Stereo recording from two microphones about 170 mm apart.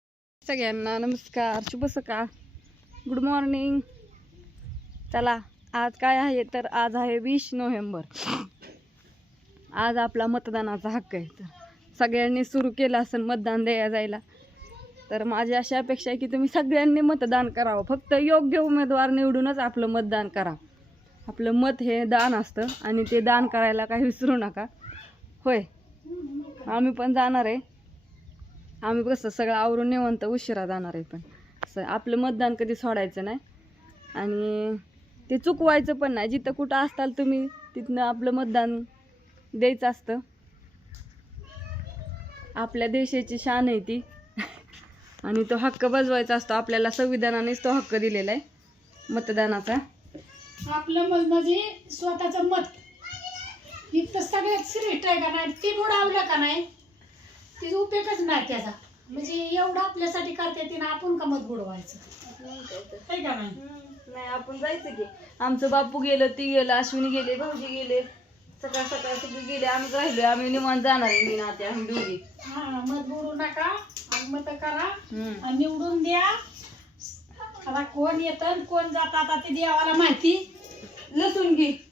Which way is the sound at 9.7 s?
10° right (ahead or behind).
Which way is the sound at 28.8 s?
5° right (ahead or behind).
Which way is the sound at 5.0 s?
5° right (ahead or behind).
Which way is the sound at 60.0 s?
15° right (ahead or behind).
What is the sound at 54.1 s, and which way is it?
A child's voice, 40° right (ahead or behind).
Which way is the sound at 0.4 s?
5° right (ahead or behind).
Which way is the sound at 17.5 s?
20° right (ahead or behind).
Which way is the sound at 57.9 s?
15° right (ahead or behind).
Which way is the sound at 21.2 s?
Centre (ahead or behind).